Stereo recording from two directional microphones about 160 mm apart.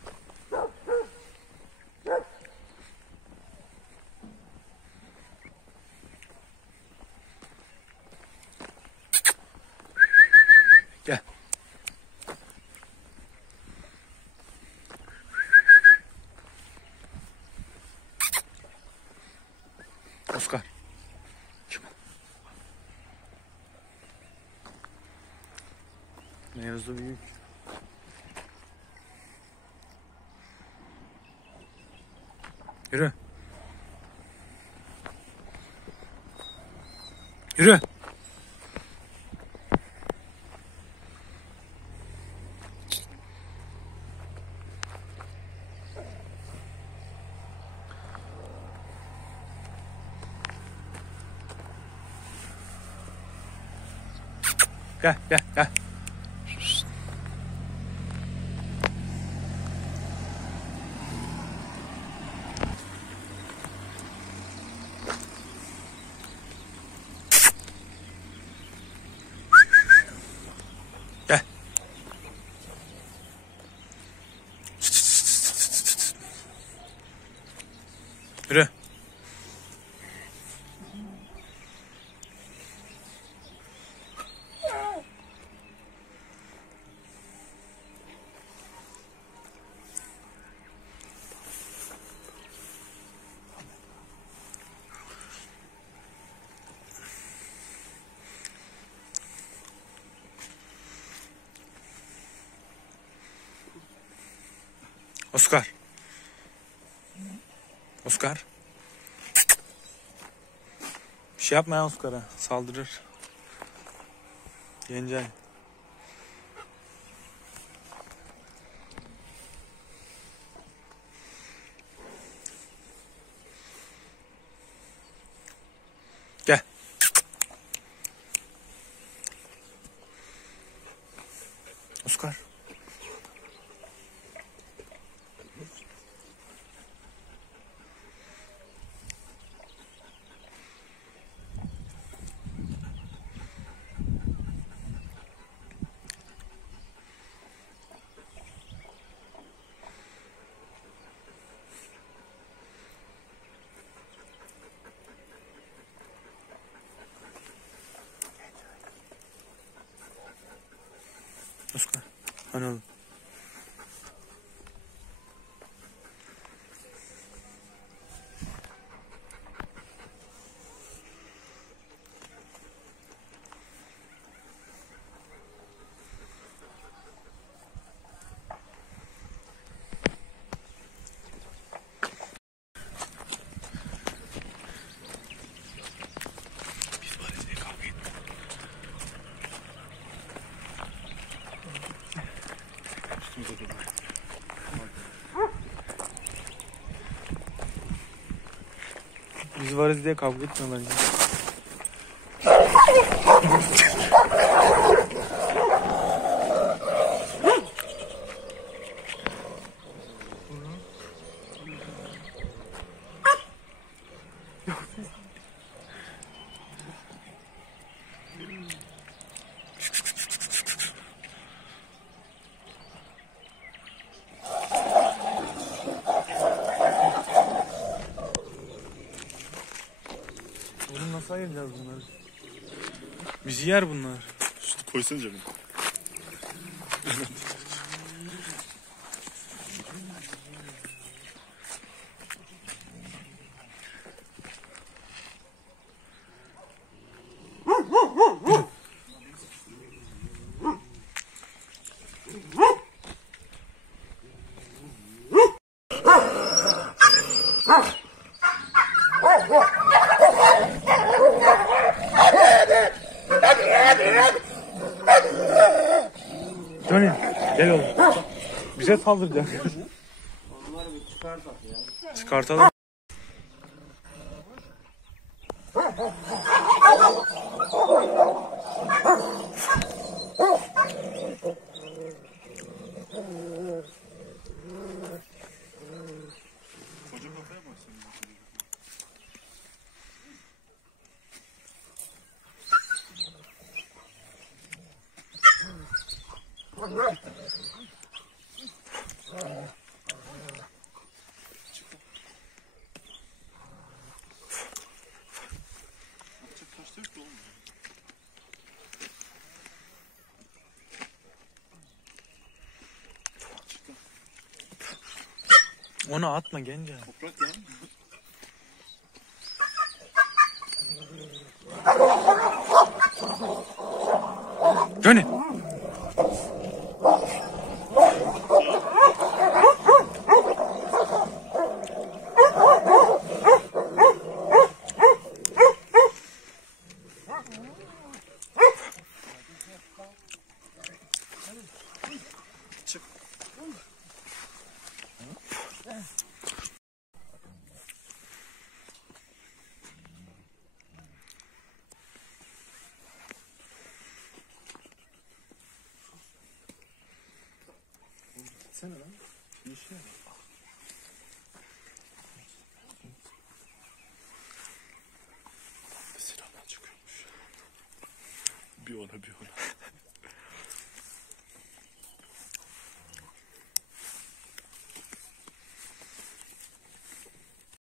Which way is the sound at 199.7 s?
20° right (ahead or behind).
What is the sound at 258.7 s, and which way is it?
Dog, 55° right (ahead or behind).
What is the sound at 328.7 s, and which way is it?
Dog, 40° right (ahead or behind).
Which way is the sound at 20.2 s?
5° right (ahead or behind).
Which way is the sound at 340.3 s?
Centre (ahead or behind).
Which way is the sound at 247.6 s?
15° left (ahead or behind).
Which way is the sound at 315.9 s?
Centre (ahead or behind).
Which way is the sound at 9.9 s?
10° right (ahead or behind).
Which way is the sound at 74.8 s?
Centre (ahead or behind).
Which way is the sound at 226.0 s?
15° right (ahead or behind).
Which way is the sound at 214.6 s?
10° right (ahead or behind).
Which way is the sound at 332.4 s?
30° right (ahead or behind).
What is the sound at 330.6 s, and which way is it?
Dog, 40° right (ahead or behind).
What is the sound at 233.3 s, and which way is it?
Speech, 5° left (ahead or behind).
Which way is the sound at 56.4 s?
5° right (ahead or behind).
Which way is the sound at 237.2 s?
20° right (ahead or behind).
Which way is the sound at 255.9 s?
40° right (ahead or behind).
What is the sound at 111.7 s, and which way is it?
Speech, 20° left (ahead or behind).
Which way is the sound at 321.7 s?
30° right (ahead or behind).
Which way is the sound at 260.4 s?
60° right (ahead or behind).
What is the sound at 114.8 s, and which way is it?
Speech, 5° left (ahead or behind).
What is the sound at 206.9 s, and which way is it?
Dog, 15° right (ahead or behind).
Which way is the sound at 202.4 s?
20° right (ahead or behind).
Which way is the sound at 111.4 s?
Centre (ahead or behind).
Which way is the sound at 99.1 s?
5° right (ahead or behind).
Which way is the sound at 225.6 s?
30° right (ahead or behind).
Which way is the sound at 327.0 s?
55° right (ahead or behind).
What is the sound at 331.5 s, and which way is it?
Dog, 15° right (ahead or behind).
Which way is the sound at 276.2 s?
40° right (ahead or behind).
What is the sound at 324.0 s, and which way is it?
Dog, 25° right (ahead or behind).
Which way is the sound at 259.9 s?
65° right (ahead or behind).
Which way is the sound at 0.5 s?
40° left (ahead or behind).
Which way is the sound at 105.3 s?
Centre (ahead or behind).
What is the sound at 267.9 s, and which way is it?
Dog, 35° right (ahead or behind).